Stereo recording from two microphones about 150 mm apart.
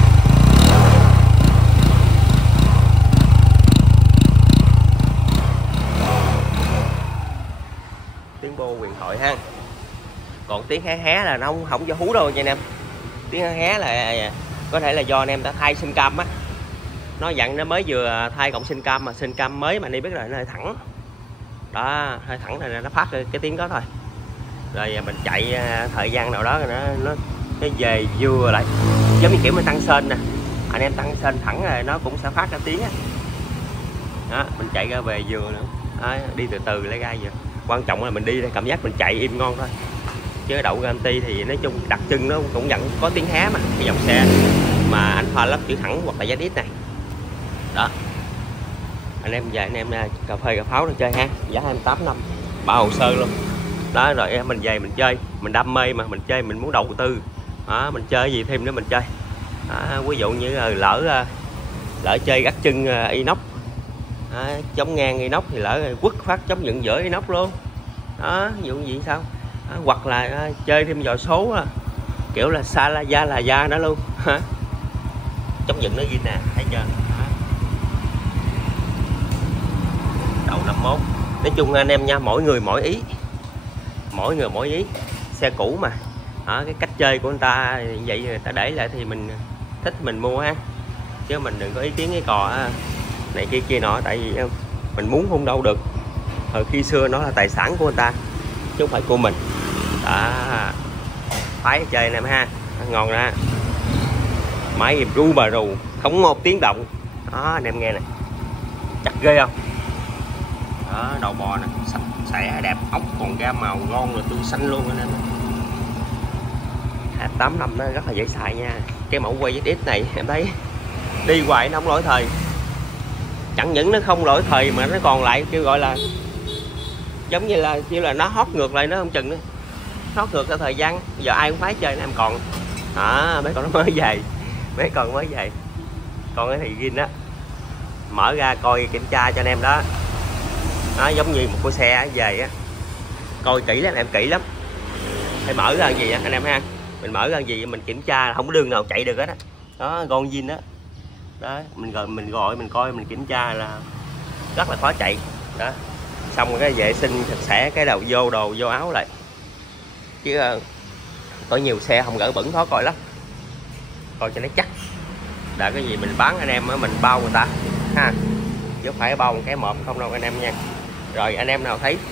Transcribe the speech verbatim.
Tiếng bô huyền thoại ha. Còn tiếng hé hé là nó không không do hú đâu nha anh em. Tiếng hé hé là có thể là do anh em đã thay sinh cam á, nó dặn nó mới vừa thay cộng sinh cam, mà sinh cam mới mà đi biết là nó hơi thẳng đó, hơi thẳng này nó phát cái tiếng đó thôi. Rồi mình chạy thời gian nào đó rồi nó nó nó về vừa lại, giống như kiểu mình tăng sên nè, anh em tăng sên thẳng rồi nó cũng sẽ phát ra tiếng á. Đó, mình chạy ra về vừa nữa đó, đi từ từ lấy gai vừa. Quan trọng là mình đi cảm giác mình chạy im ngon thôi, chứ đậu Granti thì nói chung đặc trưng nó cũng vẫn có tiếng hé mà cái dòng xe mà anh pha lắp chữ thẳng hoặc là giá đít này đó. Anh em về anh em cà phê cà pháo nó chơi ha, giá hai mươi tám năm ba hồ sơ luôn đó. Rồi mình về mình chơi, mình đam mê mà mình chơi, mình muốn đầu tư đó, mình chơi gì thêm nữa mình chơi đó. Ví dụ như lỡ lỡ chơi gắt chân inox đó, chống ngang inox thì lỡ quất phát chống dựng giữa inox luôn đó, ví dụ gì sao đó, hoặc là à, chơi thêm dò số à, kiểu là sa la da là da đó luôn hả, chống dựng nó ghi nè, thấy chưa đó. Đầu năm mốt nói chung anh em nha, mỗi người mỗi ý, mỗi người mỗi ý, xe cũ mà đó, cái cách chơi của người ta vậy người ta để lại thì mình thích mình mua ha, chứ mình đừng có ý kiến cái cò này kia kia nọ, tại vì mình muốn không đâu được. Hồi khi xưa nó là tài sản của người ta chứ không phải của mình đó. Phái chơi anh em ha, ngon ra máy ru bà rù không một tiếng động đó, anh em nghe nè, chắc ghê không đó. Đầu bò nè sạch sẽ đẹp, ốc còn ra màu ngon rồi, tươi xanh luôn anh em. Hai mươi tám năm nó rất là dễ xài nha. Cái mẫu quay Z X này em thấy đi hoài nó không lỗi thời, chẳng những nó không lỗi thời mà nó còn lại kêu gọi là giống như là kêu là nó hót ngược lại, nó không chừng nữa, hót ngược theo thời gian. Giờ ai cũng phái chơi em còn đó, mấy con nó mới về, mấy con mới về. Con cái thì zin đó, mở ra coi kiểm tra cho anh em đó. Nó giống như một cái xe về á, coi kỹ lắm em, kỹ lắm. Phải mở ra gì á anh em ha, mình mở ra gì mình kiểm tra, không có đường nào chạy được hết á. Đó, con zin đó. Đó, mình gọi mình gọi mình coi mình kiểm tra là rất là khó chạy đó. Xong cái vệ sinh sạch sẽ, cái đầu vô đồ vô áo lại, chứ uh, có nhiều xe không gỡ bẩn khó coi lắm, coi cho nó chắc. Đã cái gì mình bán anh em mình bao người ta ha, chứ không phải bao một cái mộm không đâu anh em nha. Rồi anh em nào thấy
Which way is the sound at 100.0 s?
5° left (ahead or behind).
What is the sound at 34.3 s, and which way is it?
Speech, 5° left (ahead or behind).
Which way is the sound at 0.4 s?
Centre (ahead or behind).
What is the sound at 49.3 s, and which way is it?
Speech, 5° left (ahead or behind).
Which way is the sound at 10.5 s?
10° left (ahead or behind).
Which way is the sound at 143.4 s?
30° left (ahead or behind).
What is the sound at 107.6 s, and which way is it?
Speech, 10° left (ahead or behind).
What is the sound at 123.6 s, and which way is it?
Speech, 5° left (ahead or behind).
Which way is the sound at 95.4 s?
10° left (ahead or behind).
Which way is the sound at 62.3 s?
5° left (ahead or behind).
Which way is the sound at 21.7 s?
5° left (ahead or behind).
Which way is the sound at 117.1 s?
15° left (ahead or behind).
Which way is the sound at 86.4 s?
10° left (ahead or behind).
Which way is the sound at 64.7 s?
5° left (ahead or behind).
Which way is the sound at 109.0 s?
10° left (ahead or behind).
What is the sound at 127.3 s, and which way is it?
Speech, 5° left (ahead or behind).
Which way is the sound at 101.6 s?
15° left (ahead or behind).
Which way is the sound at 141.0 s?
10° left (ahead or behind).